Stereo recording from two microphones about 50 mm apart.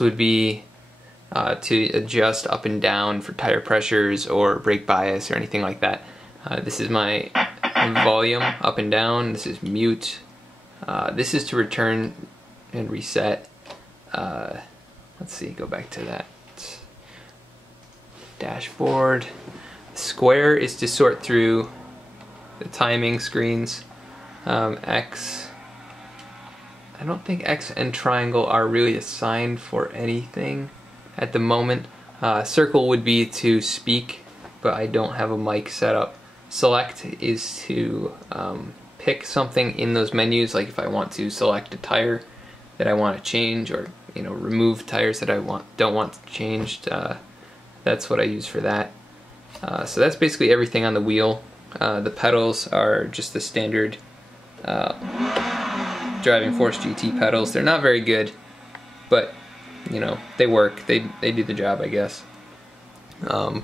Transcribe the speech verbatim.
would be uh, to adjust up and down for tire pressures or brake bias or anything like that. Uh, this is my volume up and down. This is mute. Uh, this is to return and reset. Uh, let's see, go back to that dashboard. Square is to sort through the timing screens. Um, X, I don't think X and triangle are really assigned for anything at the moment. Uh, circle would be to speak, but I don't have a mic set up. Select is to um, pick something in those menus, like if I want to select a tire that I want to change, or you know, remove tires that I want don't want changed. Uh, that's what I use for that. Uh, so that's basically everything on the wheel. Uh, the pedals are just the standard uh, Driving Force G T pedals. They're not very good, but you know, they work. They they do the job, I guess. Um,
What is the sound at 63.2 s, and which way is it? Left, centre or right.
Speech, centre.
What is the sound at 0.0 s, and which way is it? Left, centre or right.
Speech, centre.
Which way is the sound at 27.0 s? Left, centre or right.
Centre.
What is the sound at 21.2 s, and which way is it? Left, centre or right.
Speech, centre.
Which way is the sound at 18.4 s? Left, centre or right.
Centre.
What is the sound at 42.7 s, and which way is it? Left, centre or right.
Speech, centre.